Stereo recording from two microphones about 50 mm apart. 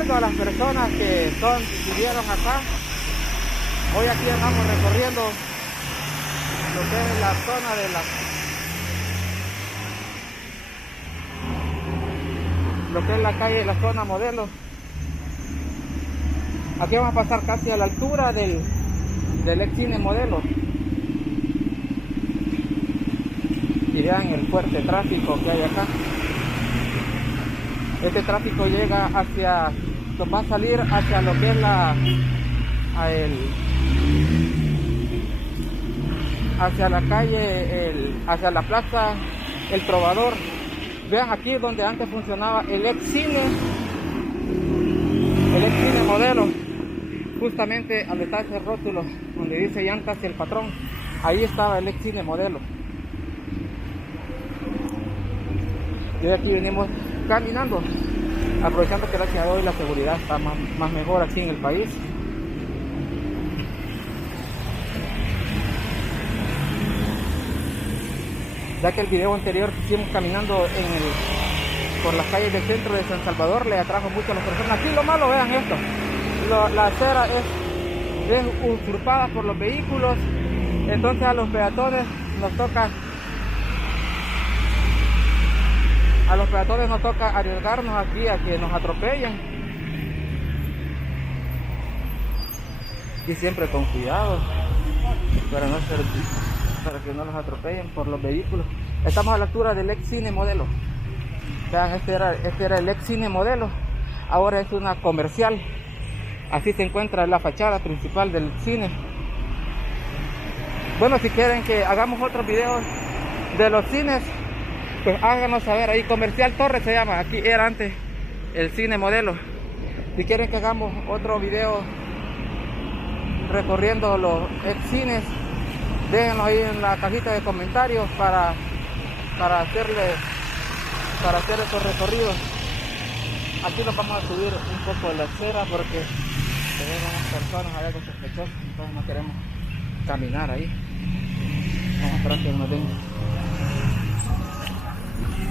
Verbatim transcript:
A las personas que son vivieron acá, hoy aquí andamos recorriendo lo que es la zona de la lo que es la calle, la zona modelo. Aquí vamos a pasar casi a la altura del del ex cine Modelo y vean el fuerte tráfico que hay acá. Este tráfico llega hacia, va a salir hacia lo que es la, a el, hacia la calle, el, hacia la plaza El Trovador. Vean aquí donde antes funcionaba el ex cine, el ex cine Modelo, justamente donde está ese rótulo donde dice Llantas El Patrón, ahí estaba el ex cine Modelo. Y de aquí venimos caminando, aprovechando que gracias a hoy la seguridad está más, más mejor aquí en el país. Ya que el video anterior que hicimos caminando en el, por las calles del centro de San Salvador le atrajo mucho a las personas. Aquí lo malo, vean esto, lo, la acera es, es usurpada por los vehículos, entonces a los peatones nos toca A los peatones nos toca arriesgarnos aquí a que nos atropellen. Y siempre con cuidado, para, no ser, para que no nos atropellen por los vehículos. Estamos a la altura del ex cine Modelo. Vean, este era, este era el ex cine Modelo. Ahora es una comercial. Así se encuentra la fachada principal del cine. Bueno, si quieren que hagamos otros videos de los cines, pues háganos saber ahí. Comercial Torres se llama, aquí era antes el cine Modelo. Si quieren que hagamos otro video recorriendo los ex cines, déjenlo ahí en la cajita de comentarios para para hacerle para hacer estos recorridos. Aquí nos vamos a subir un poco la acera porque tenemos personas allá con sospechosos, entonces no queremos caminar ahí. Vamos a esperar que nos den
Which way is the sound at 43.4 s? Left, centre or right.
Centre.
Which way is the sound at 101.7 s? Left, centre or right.
Left.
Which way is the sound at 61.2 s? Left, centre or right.
Left.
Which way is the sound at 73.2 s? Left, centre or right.
Left.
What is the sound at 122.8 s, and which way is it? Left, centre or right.
Vehicle, centre.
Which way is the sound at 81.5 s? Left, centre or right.
Left.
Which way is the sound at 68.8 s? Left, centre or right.
Left.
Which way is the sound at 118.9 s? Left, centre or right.
Left.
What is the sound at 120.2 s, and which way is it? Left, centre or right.
Speech, left.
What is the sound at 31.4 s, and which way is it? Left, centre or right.
A man's voice, left.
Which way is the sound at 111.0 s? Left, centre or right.
Left.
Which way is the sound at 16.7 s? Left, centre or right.
Left.